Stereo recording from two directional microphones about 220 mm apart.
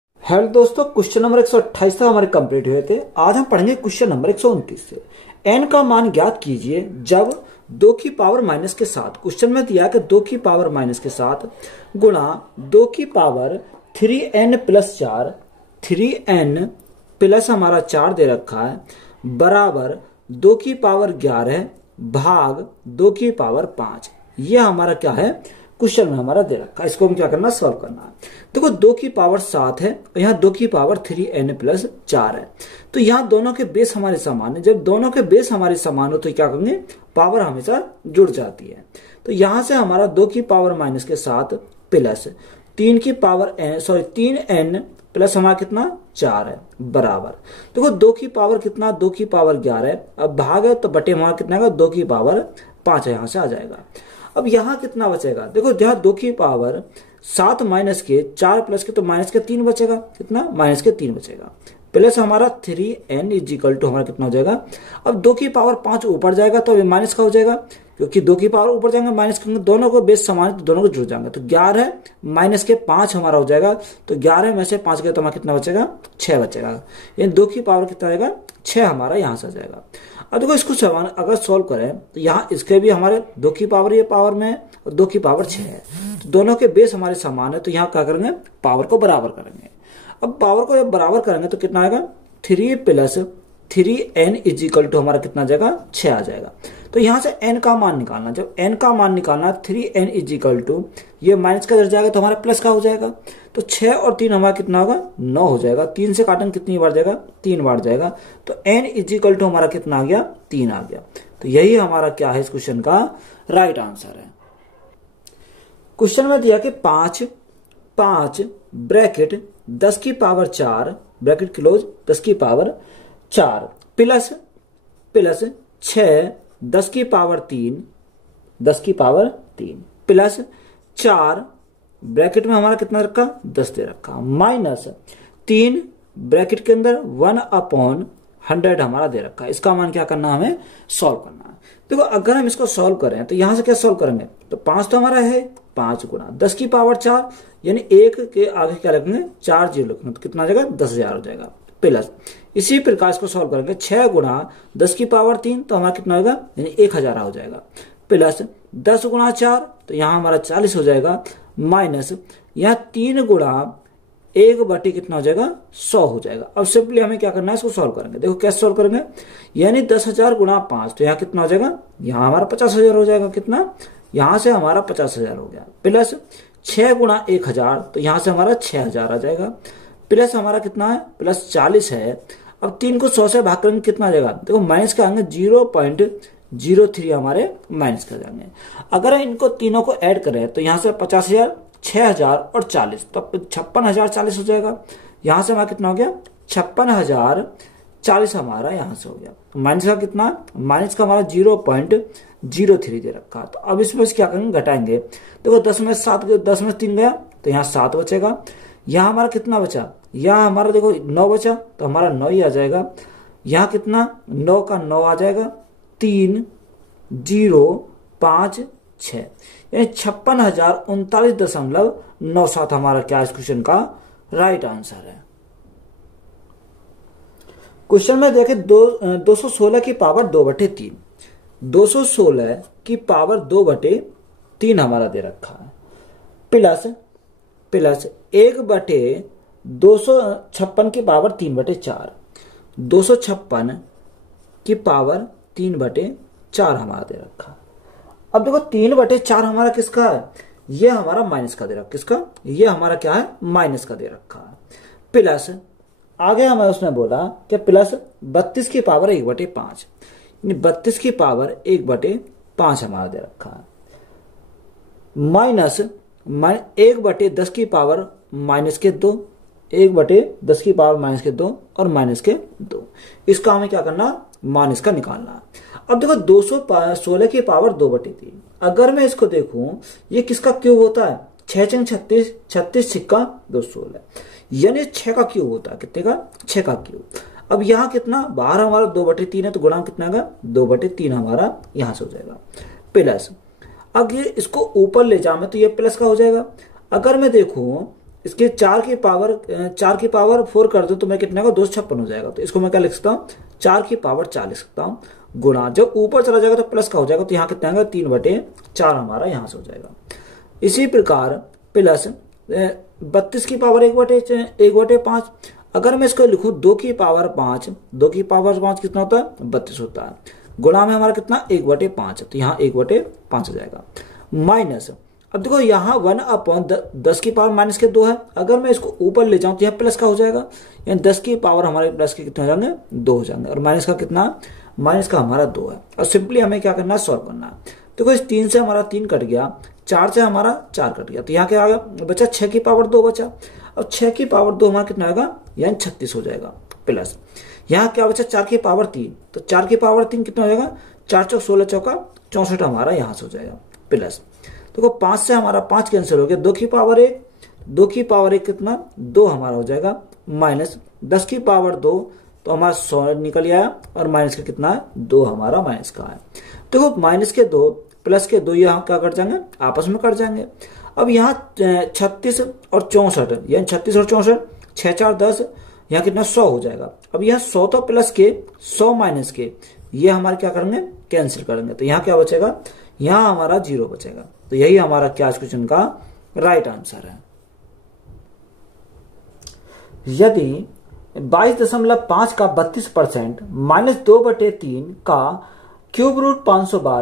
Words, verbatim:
Hello दोस्तों, question number एक सौ अट्ठाईस तक हमारे कंप्लीट हुए थे। आज हम पढ़ेंगे क्वेश्चन नंबर एक सौ उनतीस से। एन का मान ज्ञात कीजिए जब दो की पावर माइनस के साथ, क्वेश्चन में दिया कि दो की पावर माइनस के साथ गुणा दो की पावर थ्री एन प्लस चार, थ्री एन प्लस हमारा चार दे रखा है, बराबर दो की पावर ग्यारह भाग दो की पावर पांच। ये हमारा क्या है, क्वेश्चन में हमारा दे रखा है। इसको हम क्या करना, सॉल्व करना है। देखो दो की पावर सात है और यहाँ दो की पावर थ्री एन प्लस चार है, तो यहाँ दोनों के बेस हमारे समान है। जब दोनों के बेस हमारे समान हो तो क्या करेंगे, पावर हमेशा जुड़ जाती है। तो यहां से हमारा दो की पावर माइनस के साथ प्लस तीन की पावर एन सॉरी तीन एन प्लस हमारा कितना चार है, बराबर देखो दो की पावर कितना, दो की पावर ग्यारह, अब भाग है तो बटे हमारा कितना है, दो की पावर पांच यहां से आ जाएगा। अब यहाँ कितना बचेगा, देखो जहाँ दो की पावर सात माइनस के चार प्लस के तो माइनस के तीन बचेगा, कितना माइनस के तीन बचेगा, प्लस हमारा three N is equal to हमारा कितना हो जाएगा। अब दो की पावर पांच ऊपर जाएगा तो अभी माइनस का हो जाएगा, क्योंकि दो की पावर ऊपर जाएंगे माइनस के दोनों को बेस समान है तो दोनों को जुड़ जाएंगे। तो ग्यारह माइनस के पांच हमारा हो जाएगा, तो ग्यारह में से पांच गए तो हमारा कितना बचेगा, छह बचेगा। यानी दो की पावर कितना आएगा, छह हमारा यहां से आ जाएगा। अब देखो इसको सवाल अगर सोल्व करें तो यहाँ इसके भी हमारे दो की पावर ये पावर में है और दो की पावर छह है, तो दोनों के बेस हमारे समान है, तो यहाँ क्या करेंगे, पावर को बराबर करेंगे। अब पावर को जब बराबर करेंगे तो कितना आएगा, three plus three N is equal to हमारा कितना जाएगा, छह आ जाएगा। तो यहां से एन का मान निकालना, जब एन का मान निकालना three N is equal to ये माइनस का दर जाएगा तो हमारा प्लस का हो जाएगा। तो छह और तीन हमारा कितना होगा, नौ हो जाएगा। तीन से काटन कितनी बार जाएगा, तीन बार जाएगा। तो एन इज इक्वल टू हमारा कितना आ गया, तीन आ गया। तो यही हमारा क्या है, इस क्वेश्चन का राइट आंसर है। क्वेश्चन में दिया कि पांच पांच ब्रैकेट दस की पावर चार ब्रैकेट क्लोज दस की पावर चार प्लस प्लस छह दस की पावर तीन दस की पावर तीन प्लस चार ब्रैकेट में हमारा कितना रखा, दस दे रखा, माइनस तीन ब्रैकेट के अंदर वन अपॉन हंड्रेड हमारा दे रखा है। इसका मान क्या करना, हमें सॉल्व करना है। देखो अगर हम इसको सॉल्व करें तो यहां से क्या सॉल्व करेंगे, तो पांच तो हमारा है, पांच गुना दस की पावर चार यानी एक के आगे क्या रखेंगे, चार जीरो रखेंगे, तो कितना हो जाएगा, दस हजार हो जाएगा। प्लस इसी प्रकार इसको सॉल्व करेंगे, छह गुना दस की पावर तीन तो हमारा कितना होगा, यानी एक हजार हो जाएगा। प्लस दस गुना चार तो यहाँ हमारा चालीस हो जाएगा, माइनस यहाँ तीन गुणा एक बटे कितना हो जाएगा, सौ हो जाएगा। अब सिंपली हमें क्या करना है, इसको सॉल्व करेंगे। देखो कैसे सॉल्व करेंगे, यानी दस हजार गुणा पांच तो यहाँ कितना हो जाएगा, यहाँ हमारा पचास हजार हो जाएगा। कितना, यहां से हमारा पचास हजार हो गया। प्लस छह गुणा एक हजार तो यहां से हमारा छह हजार आ जाएगा। प्लस हमारा कितना है, प्लस चालीस है। अब तीन को सौ से भाग करेंगे कितना आ जाएगा, देखो माइनस का आएंगे जीरो पॉइंट जीरो थ्री हमारे माइनस कर जाएंगे। अगर इनको तीनों को ऐड करें तो यहाँ से पचास हजार छह हजार और चालीस तो छप्पन हजार चालीस हो जाएगा। यहां से हमारा कितना हो गया, छप्पन हजार चालीस हमारा यहां से हो गया। माइनस का कितना, माइनस का हमारा जीरो पॉइंट जीरो थ्री दे रखा। तो अब इसमें क्या करेंगे, घटाएंगे। देखो दस में सात दस में तीन गया तो यहाँ सात बचेगा। यहाँ हमारा कितना बचा, यहाँ हमारा देखो नौ बचा तो हमारा नौ ही आ जाएगा। यहाँ कितना, नौ का नौ आ जाएगा। तीन जीरो पांच छह, यानी छप्पन हजार उनतालीस दशमलव नौ सात हमारा क्या इस क्वेश्चन का राइट आंसर है। क्वेश्चन में देखें दो दो सौ सोलह की पावर दो बटे तीन, दो सौ सोलह की पावर दो बटे तीन हमारा दे रखा है, प्लस प्लस एक बटे दो सौ छप्पन की पावर तीन बटे चार, दो सौ छप्पन की पावर तीन बटे चार हमारा दे रखा। अब देखो तीन बटे चार हमारा किसका है, ये हमारा माइनस का दे रखा, किसका, ये हमारा क्या है माइनस का दे रखा है, प्लस आगे हमें उसने बोला कि प्लस बत्तीस की पावर एक बटे पांच, बत्तीस की पावर एक बटे पांच हमारा दे रखा है, माइनस एक बटे दस की पावर माइनस के दो, एक बटे दस की पावर माइनस के दो और माइनस के दो, इसका हमें क्या करना, मान इसका निकालना। अब देखो दो सौ सोलह की पावर दो बटे तीन, अगर मैं इसको देखूं ये किसका क्यूब होता है, छह चंग छत्तीस, छत्तीस छिक्का दो सोलह, यानी छह का क्यूब होता है, कितने का, छह का क्यूब। अब यहाँ कितना, बाहर हमारा दो बटे तीन है तो गुणा कितना का, दो बटे तीन हमारा यहां से हो जाएगा, प्लस अब ये इसको ऊपर ले जाऊं तो ये प्लस का हो जाएगा। अगर मैं देखूं इसके चार की पावर चार की पावर फोर कर दो तो मैं कितने का, दो सौ छप्पन हो जाएगा, तो इसको मैं क्या लिख सकता हूँ, चार की पावर चार लिख सकता हूँ, गुणा जब ऊपर चला जाएगा तो प्लस का हो जाएगा, तो यहाँ कितना आएगा, तीन बटे चार हमारा यहां से हो जाएगा। इसी प्रकार प्लस बत्तीस की पावर एक बटे एक बटे पांच, अगर मैं इसको लिखूं दो की पावर पांच, दो की पावर पांच कितना होता है, बत्तीस होता है, गुणा में हमारा कितना, एक बटे पांच, तो यहाँ एक बटे पांच हो जाएगा, माइनस अब देखो यहाँ वन अपॉन दस की पावर माइनस के दो है, अगर मैं इसको ऊपर ले जाऊं तो यहाँ प्लस का हो जाएगा, यानी दस की पावर हमारे प्लस के कितने हो जाएंगे, दो हो जाएंगे, और माइनस का कितना, माइनस का हमारा दो है। और सिंपली हमें क्या करना है, सॉल्व करना है। देखो इस तीन से हमारा तीन कट गया, चार से हमारा चार कट गया, तो यहाँ क्या आ गया बचा, छह की पावर दो बचा, और छह की पावर दो हमारा कितना आएगा, यानी छत्तीस हो जाएगा, प्लस यहाँ क्या बचा, चार की पावर तीन, तो चार की पावर तीन कितना हो जाएगा, चार चौक सोलह चौका चौसठ हमारा यहां से हो जाएगा, प्लस देखो पांच से हमारा पांच कैंसिल हो गया, दो की पावर एक, दो की पावर एक कितना, दो हमारा हो जाएगा, माइनस दस की पावर दो, तो हमारा सौ निकल आया, और माइनस का कितना है, दो हमारा माइनस का है। देखो माइनस के दो प्लस के दो यहाँ क्या कर जाएंगे, आपस में कट जाएंगे। अब यहाँ छत्तीस और चौसठ, यानी छत्तीस और चौसठ छह चार दस, यहाँ कितना सौ हो जाएगा। अब यहाँ सौ तो प्लस के, सौ माइनस के, ये हमारे क्या करेंगे, कैंसिल करेंगे, तो यहाँ क्या बचेगा, यहाँ हमारा जीरो बचेगा। तो यही हमारा क्या इस क्वेश्चन का राइट आंसर है। यदि बाईस दशमलव पांच का बत्तीस परसेंट माइनस दो बटे तीन का क्यूब रूट पांच सौ बारह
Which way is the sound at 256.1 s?
35° left (ahead or behind).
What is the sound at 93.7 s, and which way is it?
Speech, 45° left (ahead or behind).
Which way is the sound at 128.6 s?
35° left (ahead or behind).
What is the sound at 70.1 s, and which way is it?
Speech, 45° left (ahead or behind).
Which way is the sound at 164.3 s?
45° left (ahead or behind).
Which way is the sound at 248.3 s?
10° left (ahead or behind).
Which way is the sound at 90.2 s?
45° left (ahead or behind).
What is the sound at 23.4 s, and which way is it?
Speech, 45° left (ahead or behind).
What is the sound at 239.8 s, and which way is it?
Speech, 30° left (ahead or behind).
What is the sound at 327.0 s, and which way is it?
Speech, 45° left (ahead or behind).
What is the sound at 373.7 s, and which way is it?
Speech, 45° left (ahead or behind).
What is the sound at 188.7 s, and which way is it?
Speech, 30° left (ahead or behind).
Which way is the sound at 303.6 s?
45° left (ahead or behind).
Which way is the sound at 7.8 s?
50° left (ahead or behind).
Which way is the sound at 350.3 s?
45° left (ahead or behind).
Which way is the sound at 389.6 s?
15° left (ahead or behind).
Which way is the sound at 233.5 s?
50° left (ahead or behind).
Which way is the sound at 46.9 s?
45° left (ahead or behind).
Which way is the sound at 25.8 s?
25° left (ahead or behind).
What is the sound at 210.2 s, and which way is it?
Speech, 40° left (ahead or behind).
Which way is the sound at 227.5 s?
20° left (ahead or behind).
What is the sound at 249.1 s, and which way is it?
Speech, 25° left (ahead or behind).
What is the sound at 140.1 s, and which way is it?
Speech, 40° left (ahead or behind).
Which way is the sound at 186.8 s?
40° left (ahead or behind).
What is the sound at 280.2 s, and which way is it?
Speech, 50° left (ahead or behind).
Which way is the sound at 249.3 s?
45° left (ahead or behind).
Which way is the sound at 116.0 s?
20° left (ahead or behind).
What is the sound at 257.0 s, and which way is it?
Speech, 25° left (ahead or behind).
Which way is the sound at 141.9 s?
45° left (ahead or behind).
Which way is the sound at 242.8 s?
50° left (ahead or behind).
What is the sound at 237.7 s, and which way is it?
Speech, 45° left (ahead or behind).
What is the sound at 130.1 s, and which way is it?
Speech, 45° left (ahead or behind).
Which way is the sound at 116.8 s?
40° left (ahead or behind).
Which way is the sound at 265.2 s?
30° left (ahead or behind).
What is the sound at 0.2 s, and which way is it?
Speech, 25° left (ahead or behind).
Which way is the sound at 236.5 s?
30° left (ahead or behind).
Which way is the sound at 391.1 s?
20° left (ahead or behind).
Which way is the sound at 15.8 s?
45° left (ahead or behind).